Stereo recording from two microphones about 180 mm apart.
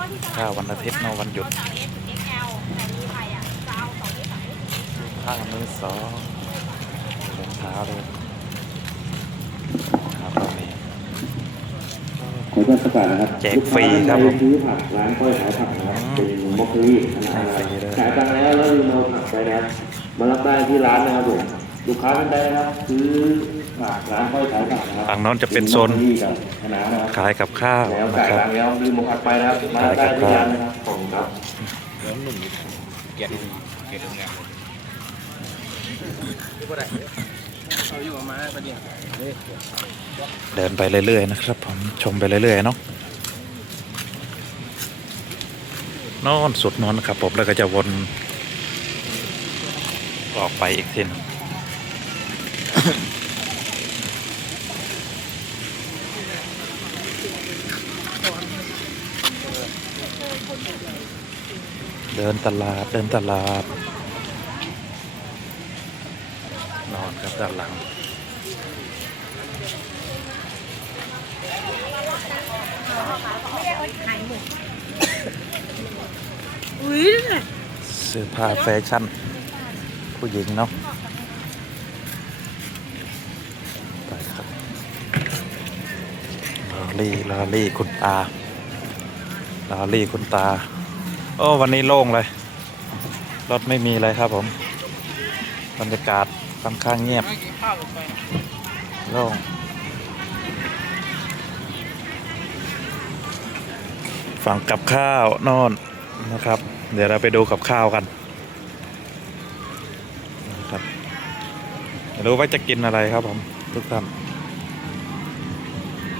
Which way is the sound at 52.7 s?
20° left (ahead or behind).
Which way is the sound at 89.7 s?
5° left (ahead or behind).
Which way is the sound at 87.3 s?
10° left (ahead or behind).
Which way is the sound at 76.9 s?
55° left (ahead or behind).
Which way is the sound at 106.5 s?
35° right (ahead or behind).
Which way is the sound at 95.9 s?
20° left (ahead or behind).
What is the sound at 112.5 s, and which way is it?
Speech, 10° left (ahead or behind).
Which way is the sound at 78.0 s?
10° left (ahead or behind).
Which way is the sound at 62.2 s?
5° right (ahead or behind).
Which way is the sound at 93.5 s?
20° left (ahead or behind).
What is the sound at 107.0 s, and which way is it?
Speech, 15° right (ahead or behind).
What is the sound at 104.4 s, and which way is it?
Speech, 10° right (ahead or behind).